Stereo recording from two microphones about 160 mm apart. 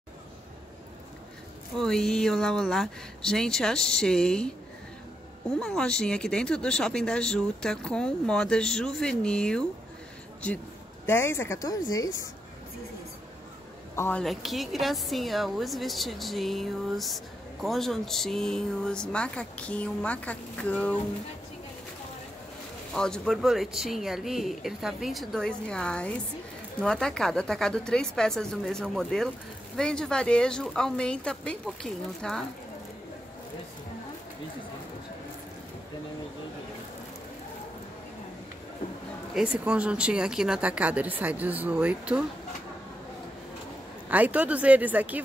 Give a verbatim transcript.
Oi, olá, olá. Gente, achei uma lojinha aqui dentro do Shopping da Juta com moda juvenil de dez a quatorze, é isso? Olha que gracinha, os vestidinhos, conjuntinhos, macaquinho, macacão. Ó, de borboletinha ali, ele tá vinte e dois reais no atacado. Atacado, três peças do mesmo modelo. Vende varejo, aumenta bem pouquinho, tá? Esse conjuntinho aqui no atacado, ele sai dezoito. Aí todos eles aqui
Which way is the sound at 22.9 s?
5° left (ahead or behind).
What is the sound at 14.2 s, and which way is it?
A woman's voice, centre (ahead or behind).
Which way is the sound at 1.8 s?
Centre (ahead or behind).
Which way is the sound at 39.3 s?
5° right (ahead or behind).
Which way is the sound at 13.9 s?
15° left (ahead or behind).